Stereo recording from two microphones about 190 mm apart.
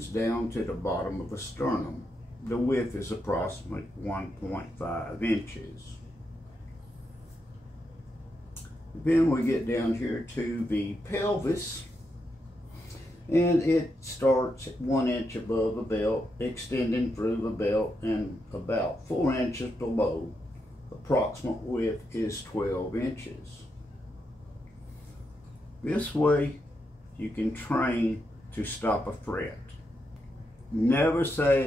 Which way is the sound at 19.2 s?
15° left (ahead or behind).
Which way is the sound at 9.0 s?
15° left (ahead or behind).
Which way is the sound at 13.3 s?
15° left (ahead or behind).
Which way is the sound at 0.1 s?
15° left (ahead or behind).